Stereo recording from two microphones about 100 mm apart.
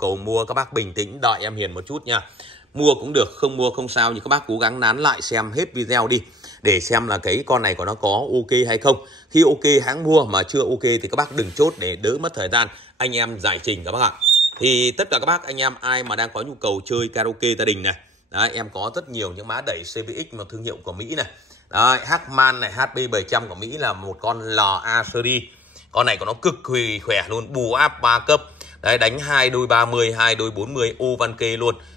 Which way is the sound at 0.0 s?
30° right (ahead or behind).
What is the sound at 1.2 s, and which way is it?
A man's voice, 50° right (ahead or behind).